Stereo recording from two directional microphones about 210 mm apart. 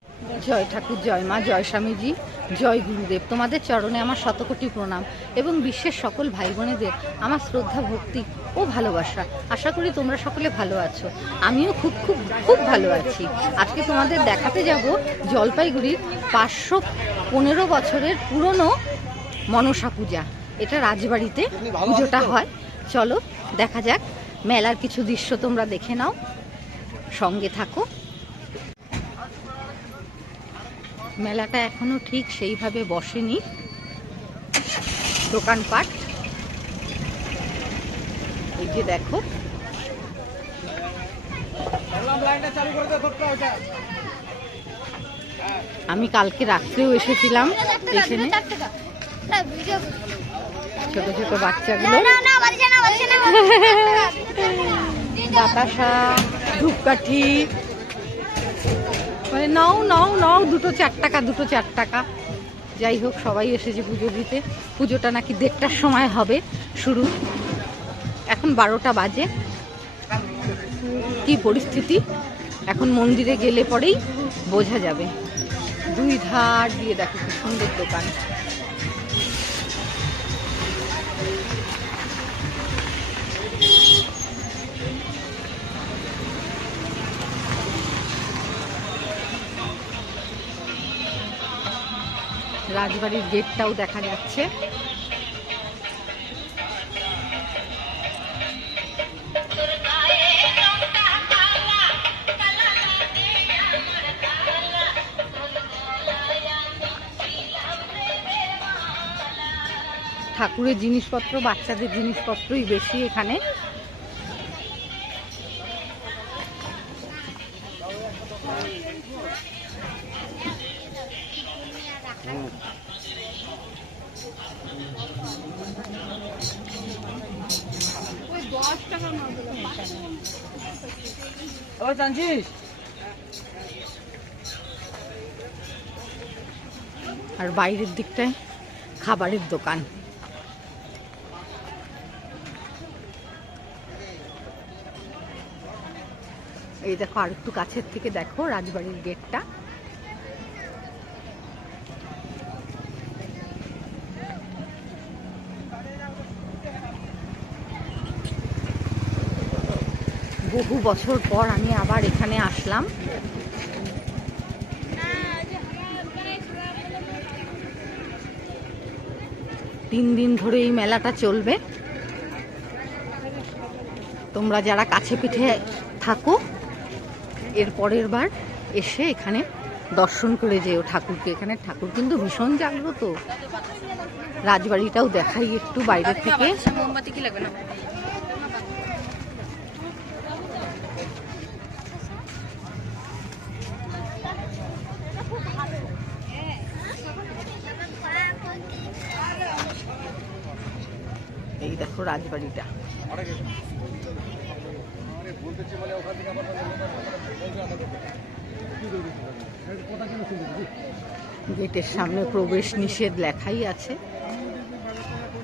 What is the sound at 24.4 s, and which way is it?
Speech, 5° left (ahead or behind).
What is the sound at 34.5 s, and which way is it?
Vehicle, 30° left (ahead or behind).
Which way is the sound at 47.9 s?
5° right (ahead or behind).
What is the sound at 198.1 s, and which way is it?
Vehicle, 50° left (ahead or behind).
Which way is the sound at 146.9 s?
5° left (ahead or behind).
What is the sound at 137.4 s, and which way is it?
Speech, centre (ahead or behind).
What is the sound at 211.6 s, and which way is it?
Speech, 10° left (ahead or behind).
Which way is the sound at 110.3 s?
Centre (ahead or behind).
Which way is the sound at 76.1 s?
Centre (ahead or behind).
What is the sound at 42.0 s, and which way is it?
Speech, 45° left (ahead or behind).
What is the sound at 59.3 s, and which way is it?
Speech, centre (ahead or behind).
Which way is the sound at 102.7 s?
45° right (ahead or behind).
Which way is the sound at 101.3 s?
25° right (ahead or behind).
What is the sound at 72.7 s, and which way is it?
Speech, centre (ahead or behind).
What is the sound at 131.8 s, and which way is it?
A man's voice, 30° left (ahead or behind).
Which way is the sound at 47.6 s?
20° right (ahead or behind).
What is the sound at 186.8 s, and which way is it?
Speech, 40° right (ahead or behind).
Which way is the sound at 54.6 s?
15° right (ahead or behind).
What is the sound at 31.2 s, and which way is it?
Speech, centre (ahead or behind).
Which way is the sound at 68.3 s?
Centre (ahead or behind).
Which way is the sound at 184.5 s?
Centre (ahead or behind).